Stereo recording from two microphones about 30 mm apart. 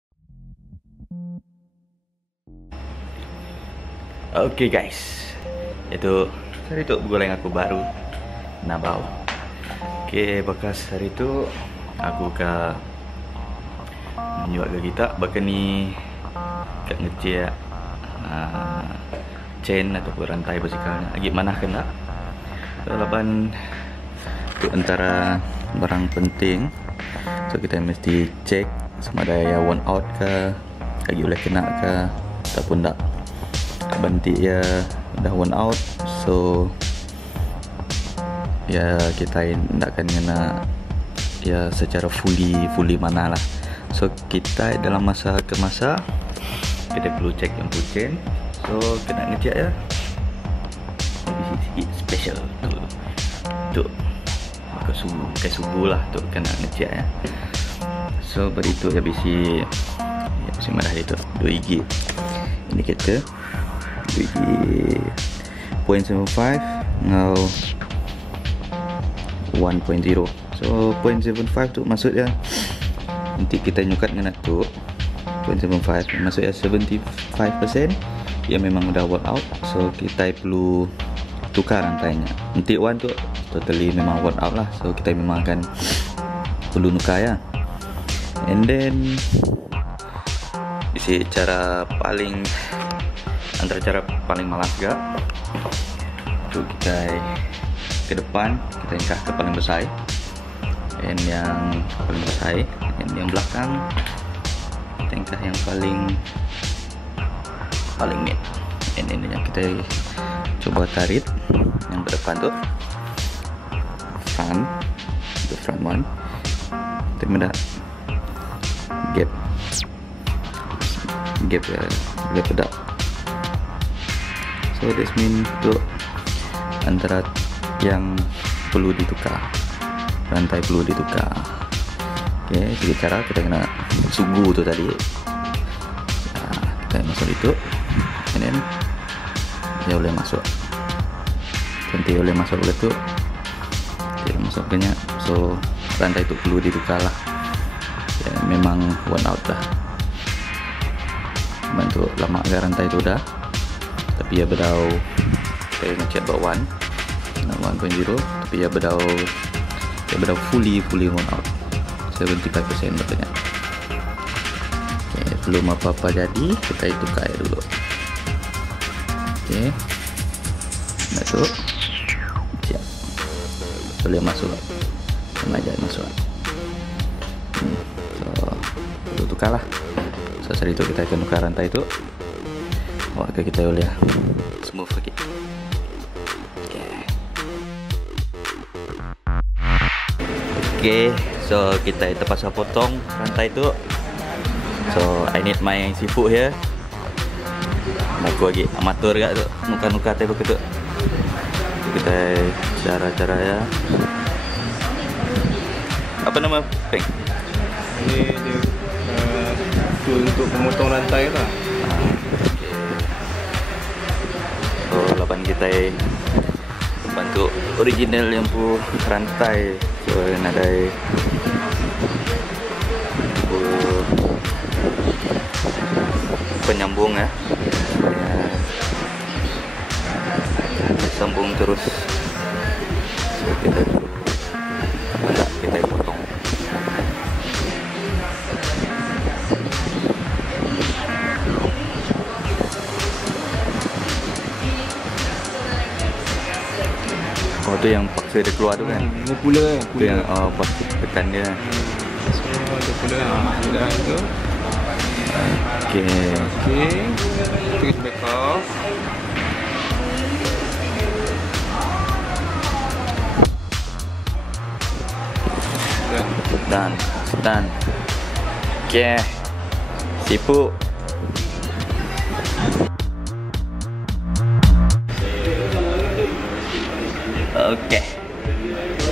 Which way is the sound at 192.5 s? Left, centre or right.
Centre.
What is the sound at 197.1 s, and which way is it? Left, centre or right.
Music, centre.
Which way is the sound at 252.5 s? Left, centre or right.
Centre.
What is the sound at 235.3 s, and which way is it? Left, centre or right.
Boat, centre.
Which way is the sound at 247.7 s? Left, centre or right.
Centre.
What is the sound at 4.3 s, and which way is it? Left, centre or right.
Speech, centre.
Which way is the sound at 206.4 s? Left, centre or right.
Centre.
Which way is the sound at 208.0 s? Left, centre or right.
Centre.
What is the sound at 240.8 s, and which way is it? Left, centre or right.
Music, centre.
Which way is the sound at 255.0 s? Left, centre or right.
Centre.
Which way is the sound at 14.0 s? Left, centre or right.
Centre.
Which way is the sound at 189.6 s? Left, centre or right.
Centre.